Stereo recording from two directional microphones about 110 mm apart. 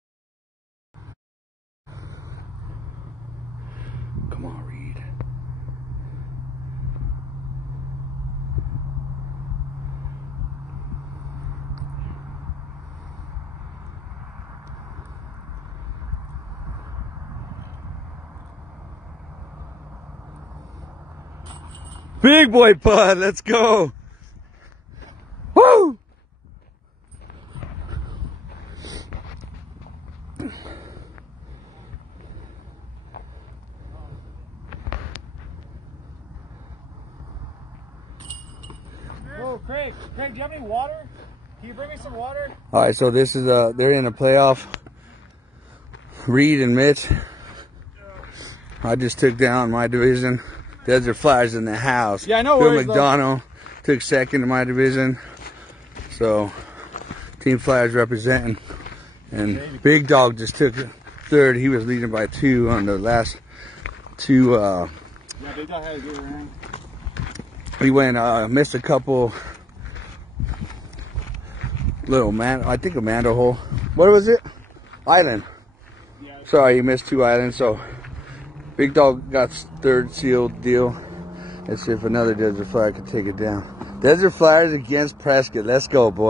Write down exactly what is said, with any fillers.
Come on, Reed. Big boy bud, let's go. Woo! Whoa, Craig, Craig, do you have any water? Can you bring me some water? All right, so this is uh they're in a playoff. Reed and Mitch. I just took down my division. Desert Flyers in the house. Yeah, I know. Phil McDonald though. Took second in my division. So, Team Flyers representing. And Baby. Big Dog just took third. He was leading by two on the last two. Uh, yeah, Big Dog had a good round. He went, uh, missed a couple little man, I think a Mando hole. What was it? Island. Yeah, sorry, he missed two islands. So, Big Dog got third sealed deal. Let's see if another Desert Flyer can take it down. Desert Flyers against Prescott. Let's go, boys.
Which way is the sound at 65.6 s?
55° right (ahead or behind).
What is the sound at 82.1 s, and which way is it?
Speech, 45° right (ahead or behind).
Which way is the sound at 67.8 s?
25° right (ahead or behind).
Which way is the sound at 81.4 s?
45° right (ahead or behind).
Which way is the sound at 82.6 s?
20° right (ahead or behind).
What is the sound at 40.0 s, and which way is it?
Speech, 50° right (ahead or behind).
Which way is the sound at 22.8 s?
10° right (ahead or behind).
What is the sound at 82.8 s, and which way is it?
Speech, 50° right (ahead or behind).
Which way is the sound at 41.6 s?
60° right (ahead or behind).